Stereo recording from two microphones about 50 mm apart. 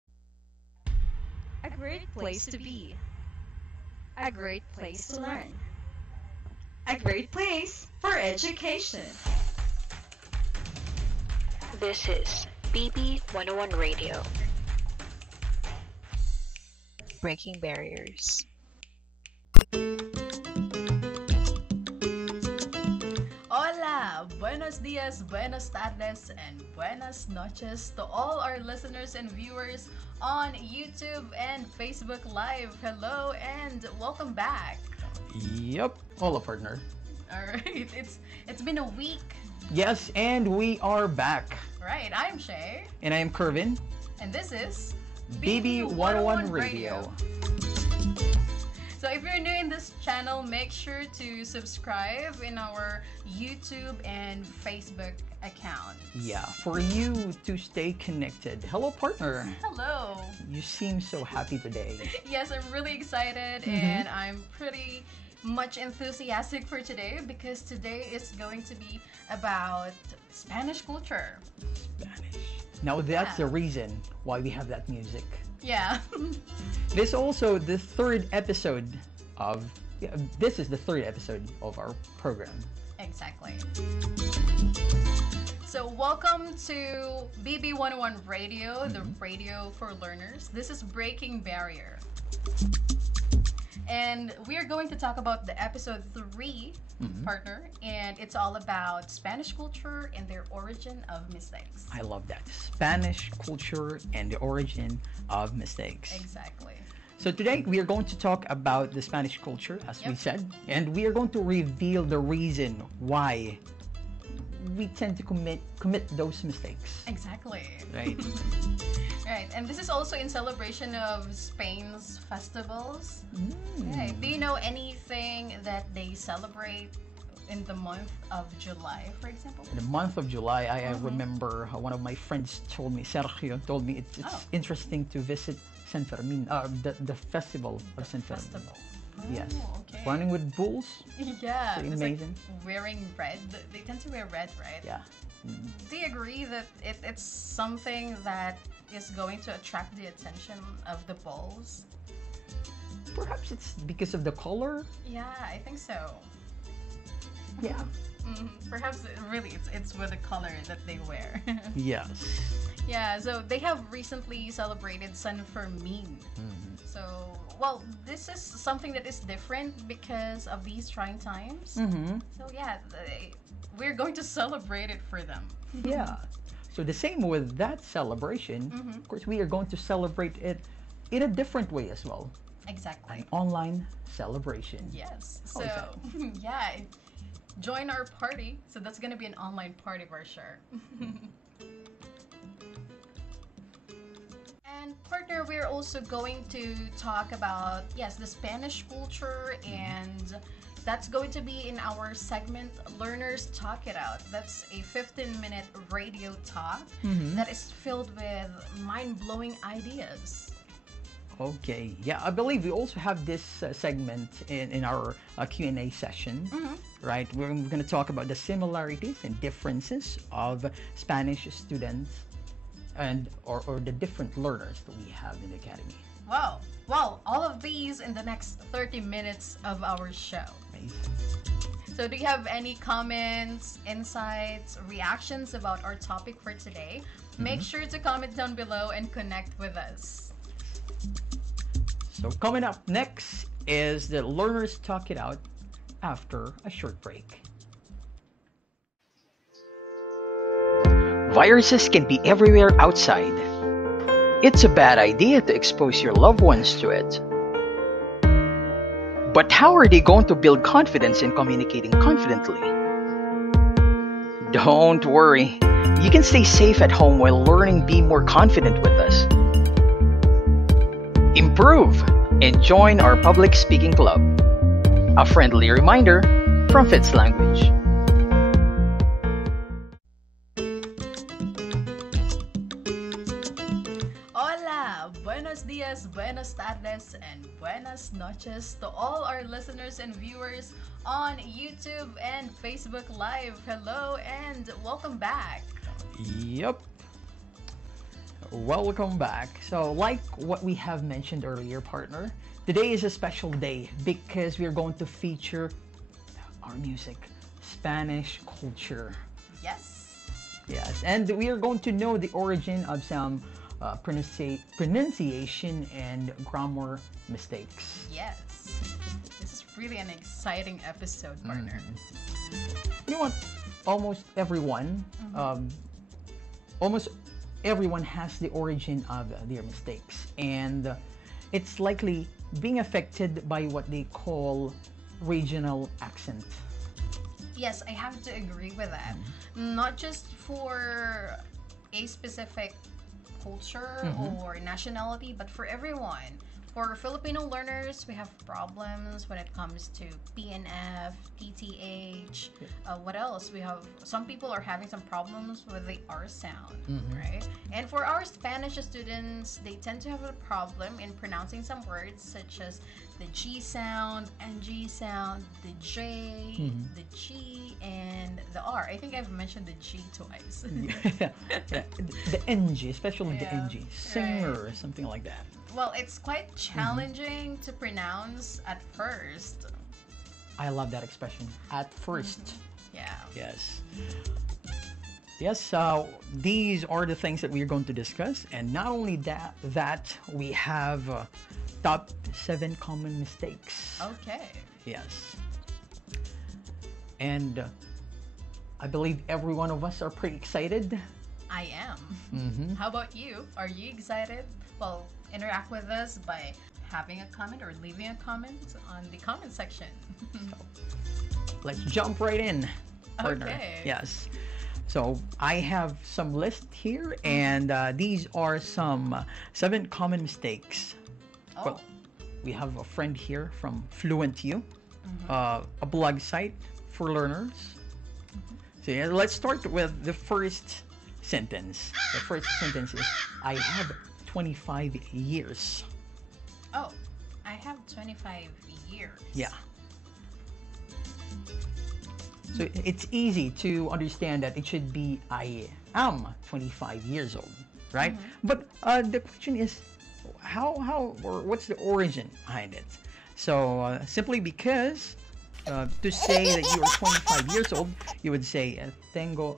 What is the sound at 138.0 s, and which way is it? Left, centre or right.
Speech, centre.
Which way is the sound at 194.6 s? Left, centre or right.
Centre.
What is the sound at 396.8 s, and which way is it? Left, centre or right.
Music, right.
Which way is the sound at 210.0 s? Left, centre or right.
Right.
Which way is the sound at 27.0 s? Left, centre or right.
Centre.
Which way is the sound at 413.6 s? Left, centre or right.
Right.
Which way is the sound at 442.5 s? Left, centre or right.
Centre.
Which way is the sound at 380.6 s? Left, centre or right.
Centre.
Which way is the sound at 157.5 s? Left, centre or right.
Centre.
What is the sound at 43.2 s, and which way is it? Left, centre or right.
Speech, centre.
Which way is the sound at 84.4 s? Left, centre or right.
Right.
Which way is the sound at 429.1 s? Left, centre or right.
Centre.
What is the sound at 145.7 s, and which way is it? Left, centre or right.
Speech, centre.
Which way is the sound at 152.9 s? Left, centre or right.
Centre.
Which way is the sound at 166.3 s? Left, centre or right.
Centre.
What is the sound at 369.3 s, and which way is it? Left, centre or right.
Speech, centre.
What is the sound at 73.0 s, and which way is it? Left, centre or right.
Speech, centre.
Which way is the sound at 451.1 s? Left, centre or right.
Centre.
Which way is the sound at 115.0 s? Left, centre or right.
Right.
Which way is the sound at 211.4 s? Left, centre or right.
Centre.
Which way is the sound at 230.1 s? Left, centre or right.
Centre.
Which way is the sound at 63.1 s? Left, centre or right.
Right.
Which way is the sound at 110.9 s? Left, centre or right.
Centre.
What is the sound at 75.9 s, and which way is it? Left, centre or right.
Speech, centre.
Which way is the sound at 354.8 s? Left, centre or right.
Centre.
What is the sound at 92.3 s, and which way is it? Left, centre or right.
Music, right.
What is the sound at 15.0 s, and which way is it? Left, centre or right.
Music, centre.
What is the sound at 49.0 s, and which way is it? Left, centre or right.
A woman's voice, right.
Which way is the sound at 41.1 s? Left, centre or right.
Right.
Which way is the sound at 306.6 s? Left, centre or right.
Centre.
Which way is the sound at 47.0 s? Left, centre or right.
Centre.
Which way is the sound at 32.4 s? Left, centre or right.
Centre.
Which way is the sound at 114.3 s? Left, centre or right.
Right.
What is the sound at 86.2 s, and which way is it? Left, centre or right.
Speech, centre.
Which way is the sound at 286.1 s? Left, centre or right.
Right.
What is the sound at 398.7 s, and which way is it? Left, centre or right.
A woman's voice, right.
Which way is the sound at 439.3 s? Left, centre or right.
Centre.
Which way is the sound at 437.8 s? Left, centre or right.
Right.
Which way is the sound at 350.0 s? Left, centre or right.
Right.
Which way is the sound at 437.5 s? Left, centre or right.
Centre.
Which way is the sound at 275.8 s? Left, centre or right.
Centre.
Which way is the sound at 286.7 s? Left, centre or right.
Centre.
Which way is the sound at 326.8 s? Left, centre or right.
Centre.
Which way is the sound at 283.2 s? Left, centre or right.
Centre.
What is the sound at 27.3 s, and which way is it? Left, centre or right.
Speech, right.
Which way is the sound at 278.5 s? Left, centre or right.
Centre.